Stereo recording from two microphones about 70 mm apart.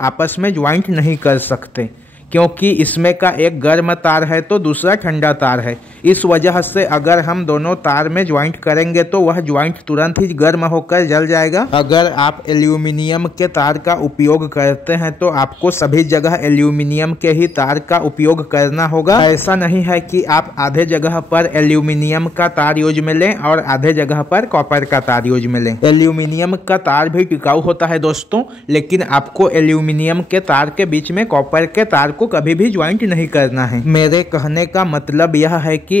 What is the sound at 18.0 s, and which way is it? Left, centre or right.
Speech, left.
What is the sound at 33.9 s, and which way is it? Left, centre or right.
A man's voice, left.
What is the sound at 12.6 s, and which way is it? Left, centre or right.
Speech, left.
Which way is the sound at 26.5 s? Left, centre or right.
Left.